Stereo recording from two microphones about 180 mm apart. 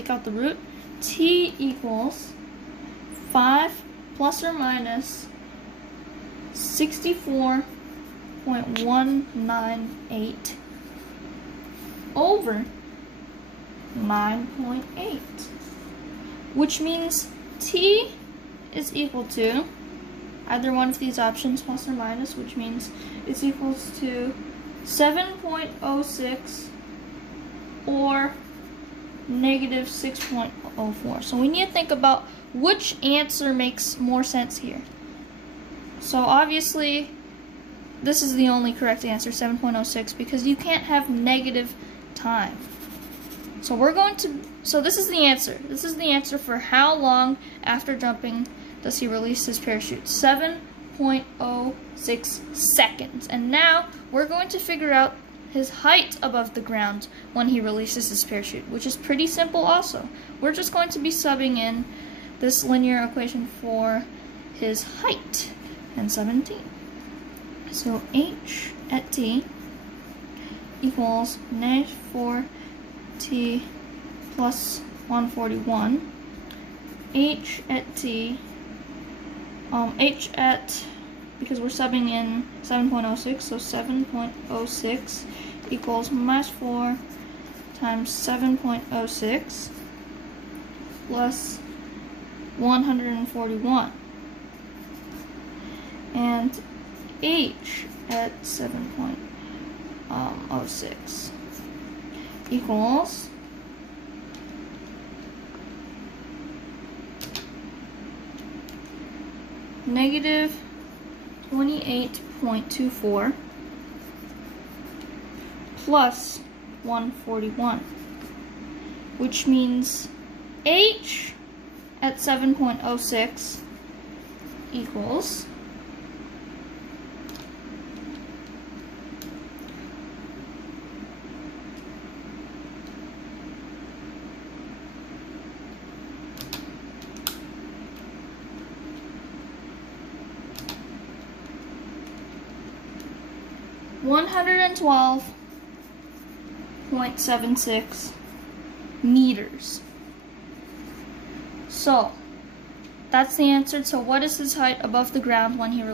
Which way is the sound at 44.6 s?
50° right (ahead or behind).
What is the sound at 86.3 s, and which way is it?
Speech, 40° right (ahead or behind).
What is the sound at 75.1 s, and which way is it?
Speech, 40° right (ahead or behind).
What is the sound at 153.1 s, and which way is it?
A woman's voice, 55° right (ahead or behind).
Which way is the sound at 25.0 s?
40° right (ahead or behind).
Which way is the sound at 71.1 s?
45° right (ahead or behind).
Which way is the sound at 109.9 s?
50° right (ahead or behind).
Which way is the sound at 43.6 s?
50° right (ahead or behind).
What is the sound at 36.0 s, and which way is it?
A woman's voice, 40° right (ahead or behind).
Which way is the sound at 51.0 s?
50° right (ahead or behind).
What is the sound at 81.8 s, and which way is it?
Speech, 35° right (ahead or behind).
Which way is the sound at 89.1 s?
40° right (ahead or behind).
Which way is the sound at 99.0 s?
40° right (ahead or behind).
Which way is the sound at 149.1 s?
50° right (ahead or behind).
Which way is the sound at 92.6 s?
40° right (ahead or behind).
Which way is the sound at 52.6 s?
50° right (ahead or behind).